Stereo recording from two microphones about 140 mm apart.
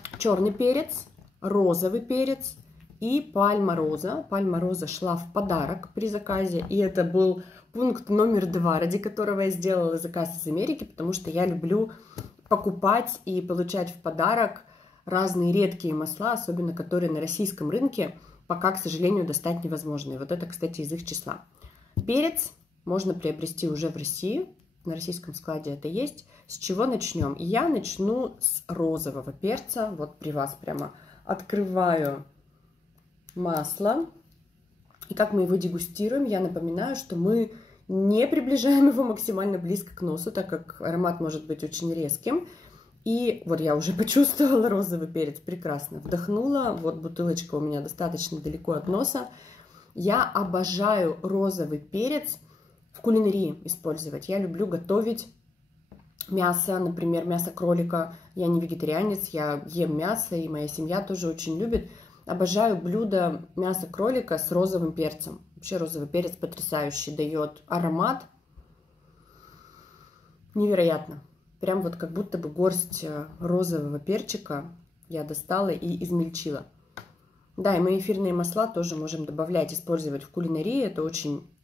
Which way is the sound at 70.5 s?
25° right (ahead or behind).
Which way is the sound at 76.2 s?
25° right (ahead or behind).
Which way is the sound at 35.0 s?
30° right (ahead or behind).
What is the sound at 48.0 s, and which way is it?
Speech, 35° right (ahead or behind).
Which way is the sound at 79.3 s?
20° right (ahead or behind).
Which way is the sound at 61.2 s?
25° right (ahead or behind).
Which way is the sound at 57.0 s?
25° right (ahead or behind).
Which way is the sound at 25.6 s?
20° right (ahead or behind).